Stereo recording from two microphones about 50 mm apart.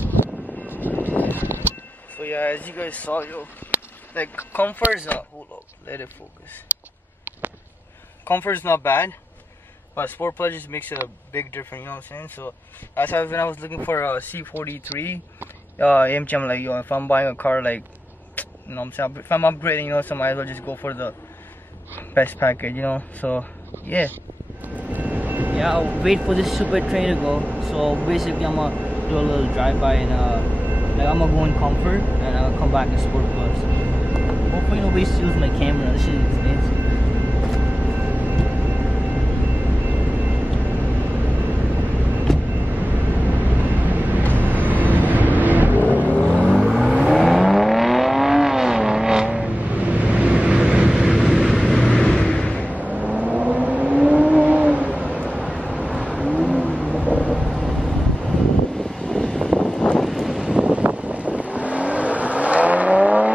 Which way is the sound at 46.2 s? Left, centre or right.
Left.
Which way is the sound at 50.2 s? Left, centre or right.
Right.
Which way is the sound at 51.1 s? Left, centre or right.
Centre.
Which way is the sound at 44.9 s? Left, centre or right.
Right.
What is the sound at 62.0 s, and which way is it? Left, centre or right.
Vehicle, right.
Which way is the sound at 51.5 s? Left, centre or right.
Centre.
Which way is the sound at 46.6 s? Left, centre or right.
Centre.